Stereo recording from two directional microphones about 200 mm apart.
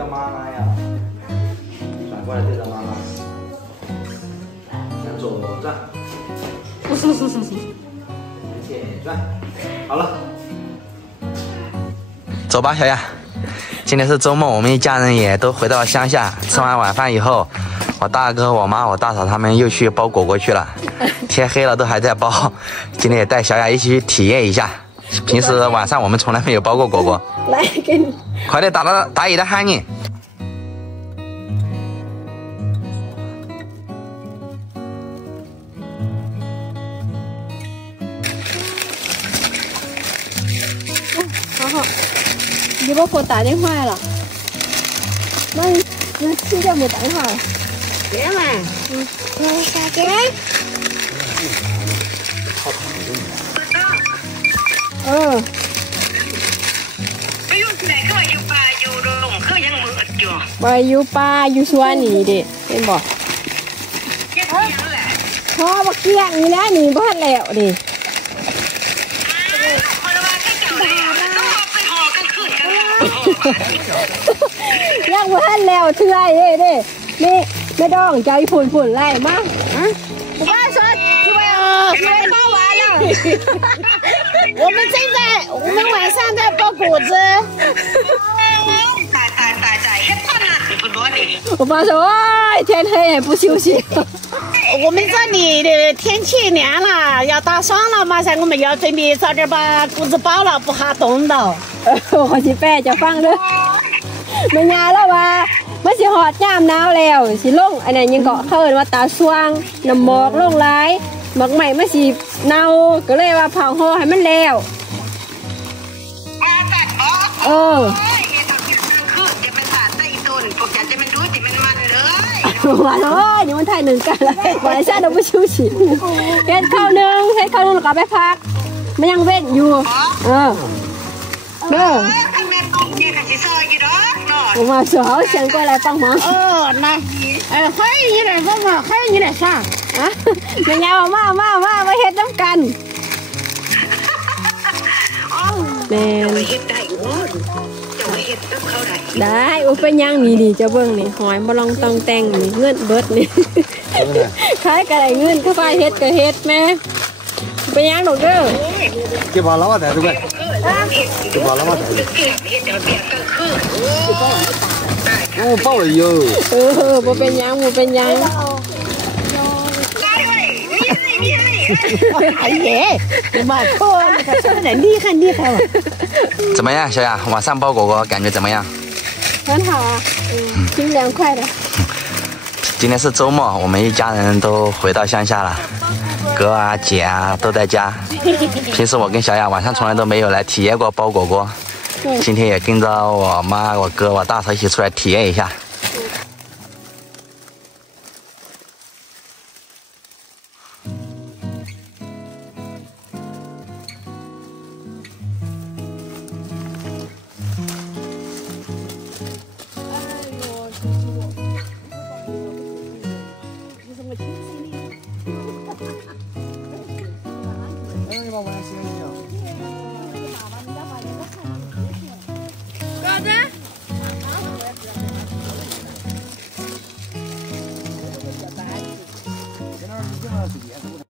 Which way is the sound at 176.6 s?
Centre (ahead or behind).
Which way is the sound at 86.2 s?
35° right (ahead or behind).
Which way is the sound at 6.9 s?
10° right (ahead or behind).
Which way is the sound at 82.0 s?
55° right (ahead or behind).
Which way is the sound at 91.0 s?
5° right (ahead or behind).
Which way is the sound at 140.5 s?
20° right (ahead or behind).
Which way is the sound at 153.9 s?
35° right (ahead or behind).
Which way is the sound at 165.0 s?
15° left (ahead or behind).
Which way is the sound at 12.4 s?
Centre (ahead or behind).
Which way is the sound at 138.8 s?
15° right (ahead or behind).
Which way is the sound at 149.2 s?
45° right (ahead or behind).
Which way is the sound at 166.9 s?
35° right (ahead or behind).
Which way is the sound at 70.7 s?
40° right (ahead or behind).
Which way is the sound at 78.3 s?
10° right (ahead or behind).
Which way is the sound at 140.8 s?
5° right (ahead or behind).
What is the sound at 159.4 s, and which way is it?
Speech, 20° left (ahead or behind).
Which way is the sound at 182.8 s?
Centre (ahead or behind).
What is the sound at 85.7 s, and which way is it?
Speech, 55° right (ahead or behind).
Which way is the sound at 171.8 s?
50° right (ahead or behind).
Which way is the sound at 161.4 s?
25° left (ahead or behind).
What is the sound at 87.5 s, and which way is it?
Speech, 50° right (ahead or behind).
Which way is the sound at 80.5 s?
55° right (ahead or behind).